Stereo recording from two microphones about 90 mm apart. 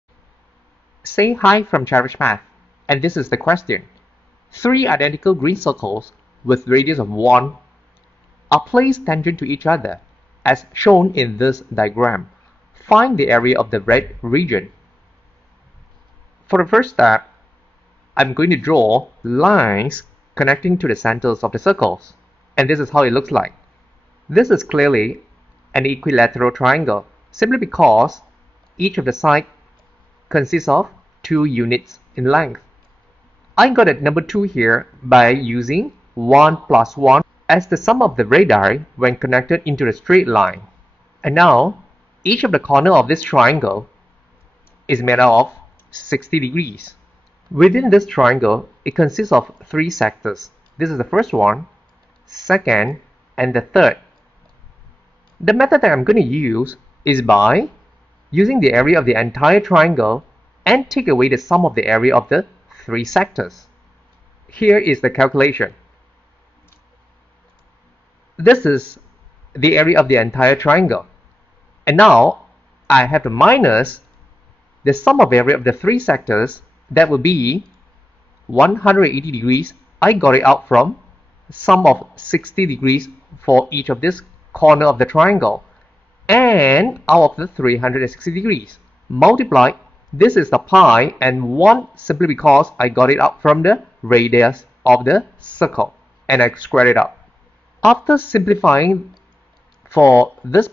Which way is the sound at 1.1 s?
20° left (ahead or behind).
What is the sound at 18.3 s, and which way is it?
Speech, 35° left (ahead or behind).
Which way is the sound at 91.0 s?
20° left (ahead or behind).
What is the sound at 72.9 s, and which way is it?
Speech, 15° left (ahead or behind).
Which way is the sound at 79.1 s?
40° left (ahead or behind).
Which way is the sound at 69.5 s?
30° left (ahead or behind).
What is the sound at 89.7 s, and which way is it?
Speech, 15° left (ahead or behind).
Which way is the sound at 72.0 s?
10° right (ahead or behind).